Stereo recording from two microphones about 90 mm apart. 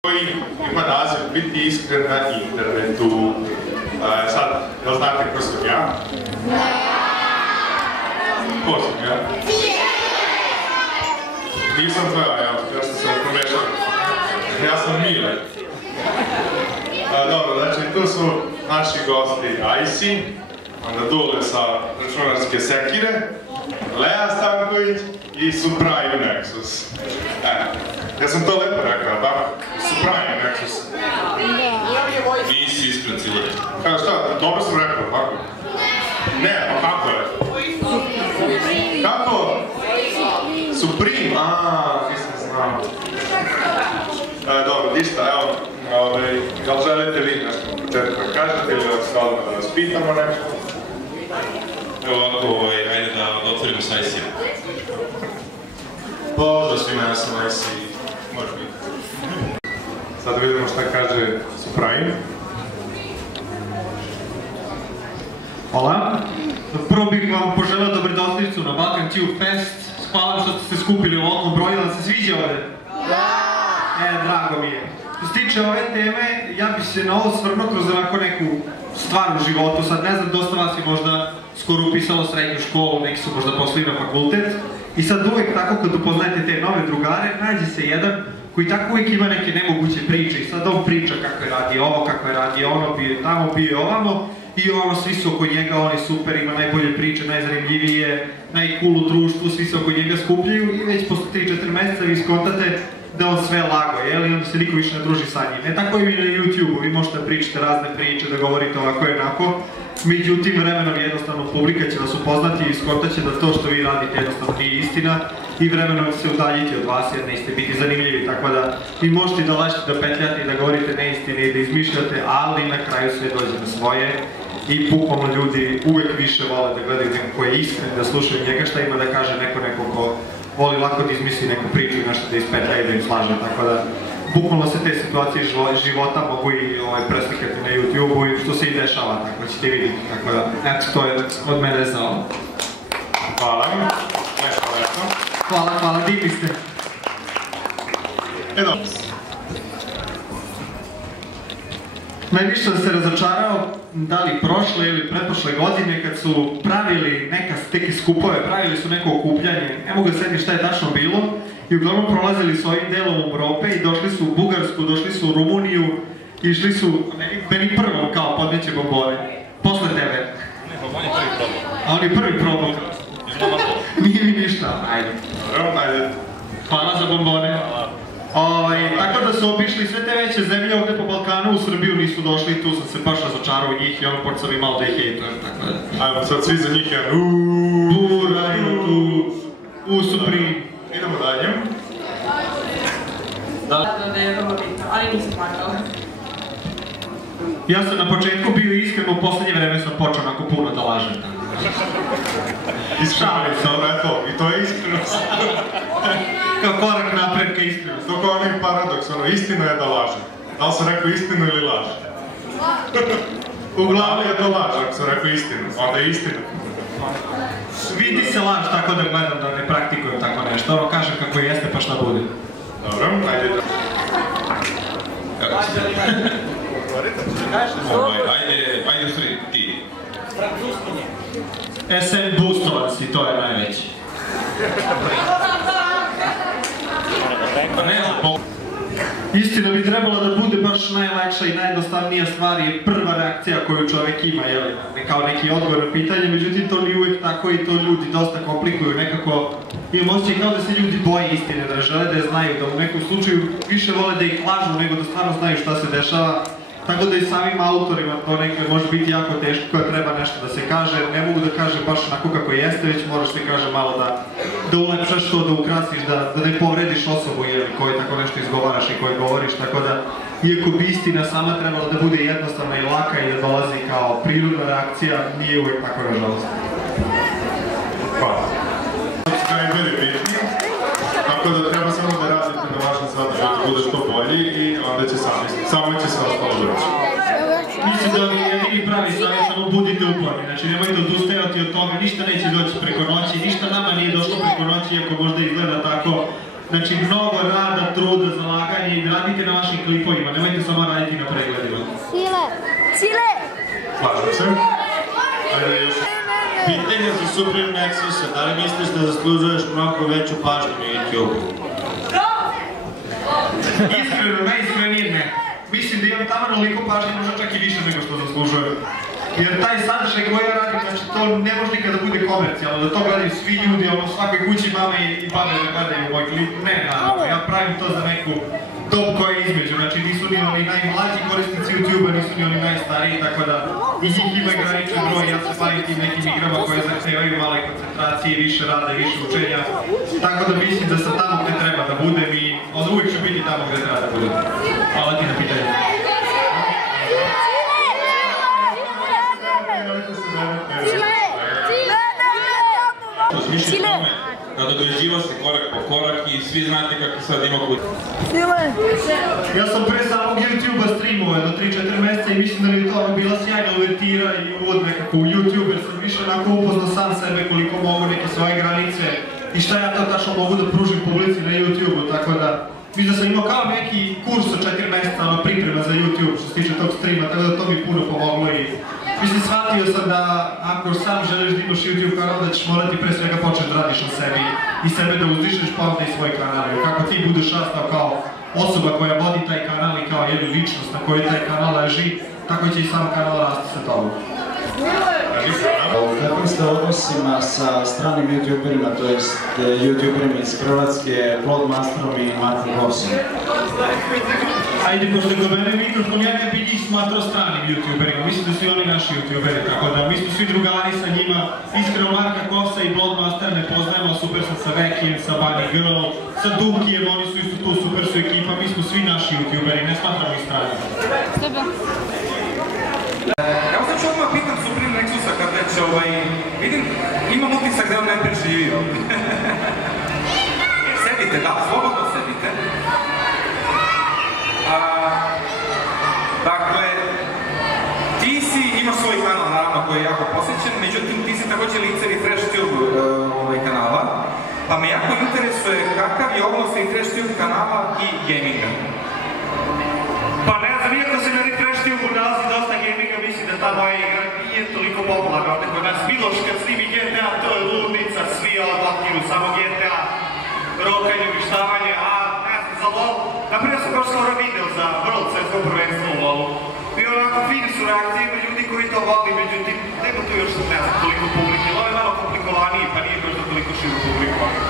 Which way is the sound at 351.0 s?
35° left (ahead or behind).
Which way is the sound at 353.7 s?
25° left (ahead or behind).